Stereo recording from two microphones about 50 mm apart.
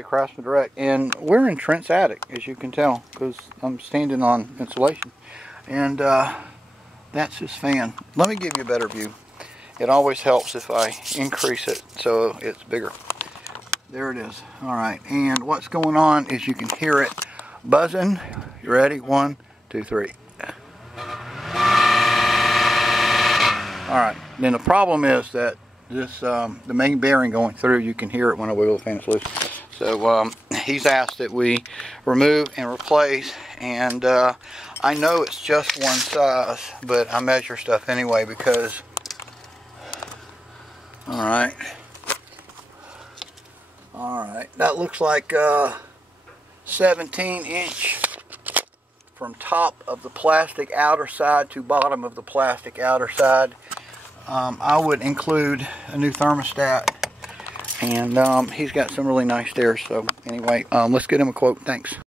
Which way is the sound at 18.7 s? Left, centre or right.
Centre.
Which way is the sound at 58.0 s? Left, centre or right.
Right.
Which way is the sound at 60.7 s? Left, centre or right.
Right.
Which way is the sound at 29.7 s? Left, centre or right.
Centre.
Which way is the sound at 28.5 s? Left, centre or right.
Left.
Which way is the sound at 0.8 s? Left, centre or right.
Right.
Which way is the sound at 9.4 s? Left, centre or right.
Centre.